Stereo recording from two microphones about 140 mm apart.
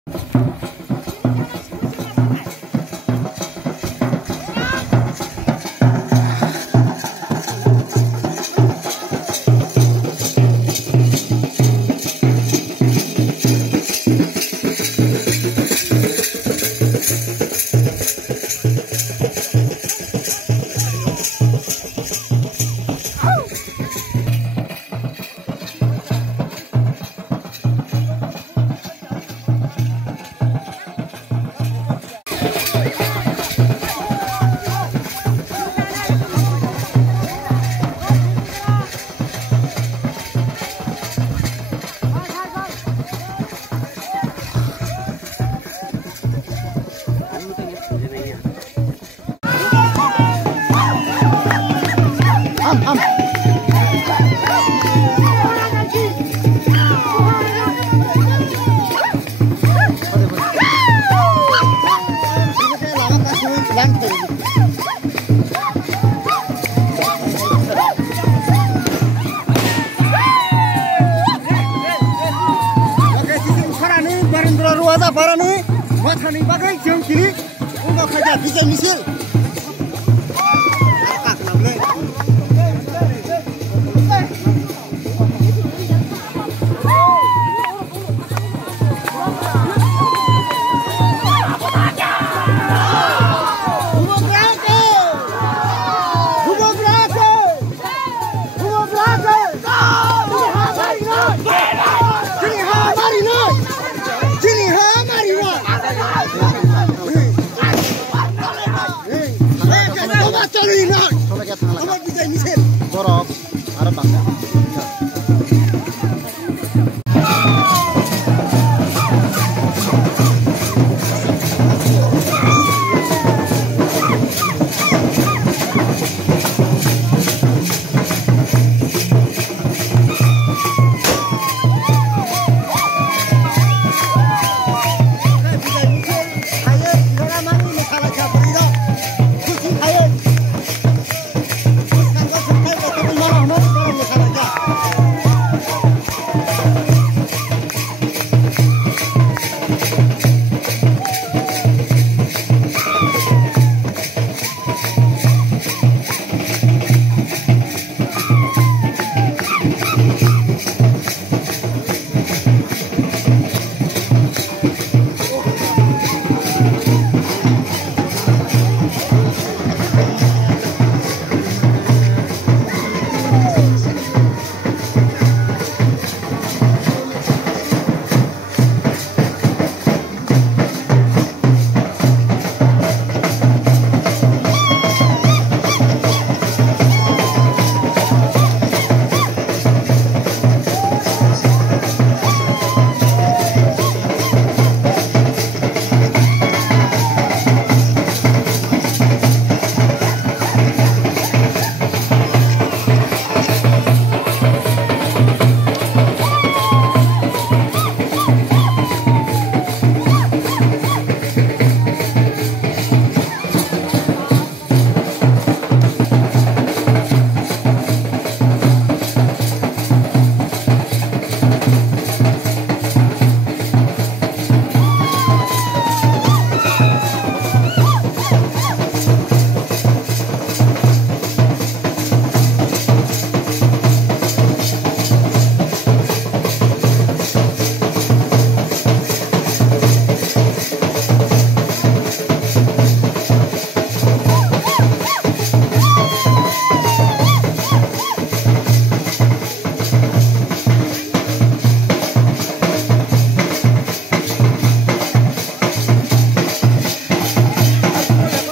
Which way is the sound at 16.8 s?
90° right.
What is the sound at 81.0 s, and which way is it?
Music, 90° right.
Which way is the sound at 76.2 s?
90° right.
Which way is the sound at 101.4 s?
50° right (ahead or behind).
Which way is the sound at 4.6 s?
15° left (ahead or behind).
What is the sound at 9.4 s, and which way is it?
Music, 35° right (ahead or behind).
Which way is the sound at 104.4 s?
90° left.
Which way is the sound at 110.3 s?
90° left.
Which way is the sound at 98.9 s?
5° right (ahead or behind).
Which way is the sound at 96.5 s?
75° left (ahead or behind).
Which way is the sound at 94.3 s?
55° left (ahead or behind).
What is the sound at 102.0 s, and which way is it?
Music, 20° right (ahead or behind).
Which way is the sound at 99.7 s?
20° right (ahead or behind).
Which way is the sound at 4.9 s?
5° right (ahead or behind).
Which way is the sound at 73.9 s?
90° left.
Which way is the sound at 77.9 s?
75° right (ahead or behind).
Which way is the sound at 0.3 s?
10° right (ahead or behind).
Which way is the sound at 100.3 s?
5° right (ahead or behind).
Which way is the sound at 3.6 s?
5° right (ahead or behind).